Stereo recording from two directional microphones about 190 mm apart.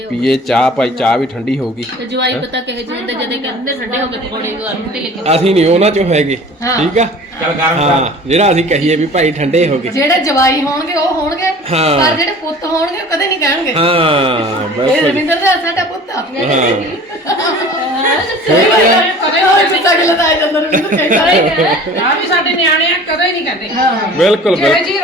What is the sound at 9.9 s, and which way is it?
A woman's voice, 15° left (ahead or behind).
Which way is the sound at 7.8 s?
35° right (ahead or behind).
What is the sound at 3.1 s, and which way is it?
A woman's voice, 65° right (ahead or behind).